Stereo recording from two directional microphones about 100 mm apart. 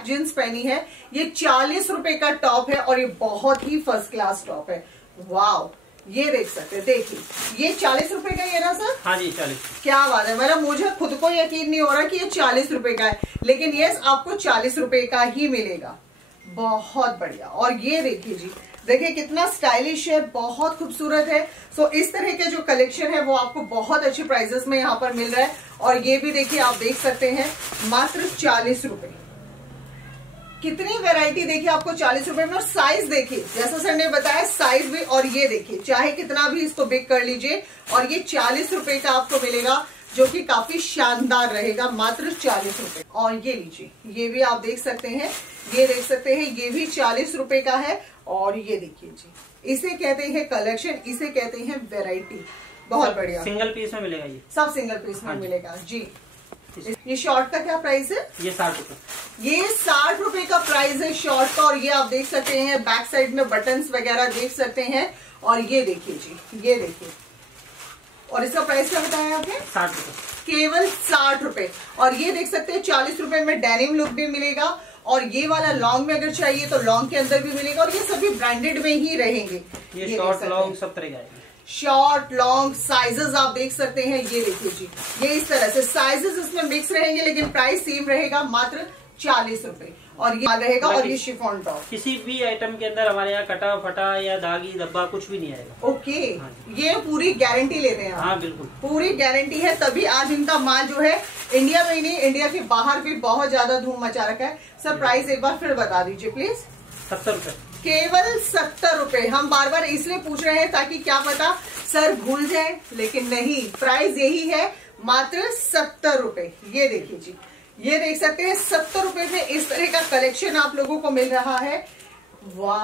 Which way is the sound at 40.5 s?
5° right (ahead or behind).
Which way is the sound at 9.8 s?
10° right (ahead or behind).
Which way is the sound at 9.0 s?
5° left (ahead or behind).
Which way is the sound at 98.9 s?
10° right (ahead or behind).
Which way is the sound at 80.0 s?
5° left (ahead or behind).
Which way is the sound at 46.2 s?
10° right (ahead or behind).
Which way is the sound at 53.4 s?
10° left (ahead or behind).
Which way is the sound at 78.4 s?
10° right (ahead or behind).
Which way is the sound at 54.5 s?
Centre (ahead or behind).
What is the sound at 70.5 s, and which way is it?
A woman's voice, 5° right (ahead or behind).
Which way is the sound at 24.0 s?
15° right (ahead or behind).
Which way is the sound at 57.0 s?
10° right (ahead or behind).